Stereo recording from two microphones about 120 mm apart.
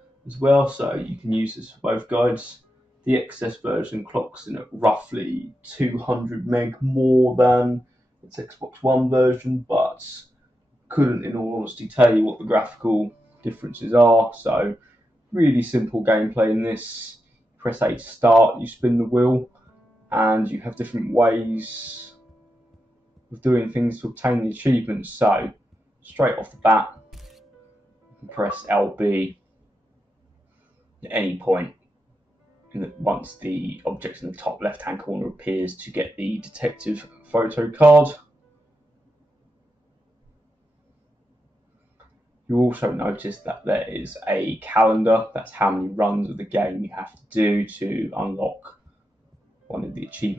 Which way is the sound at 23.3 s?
15° right (ahead or behind).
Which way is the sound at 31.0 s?
15° right (ahead or behind).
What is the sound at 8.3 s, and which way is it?
Speech, 30° right (ahead or behind).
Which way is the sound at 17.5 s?
15° right (ahead or behind).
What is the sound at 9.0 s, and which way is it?
Speech, 15° right (ahead or behind).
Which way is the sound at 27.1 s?
Centre (ahead or behind).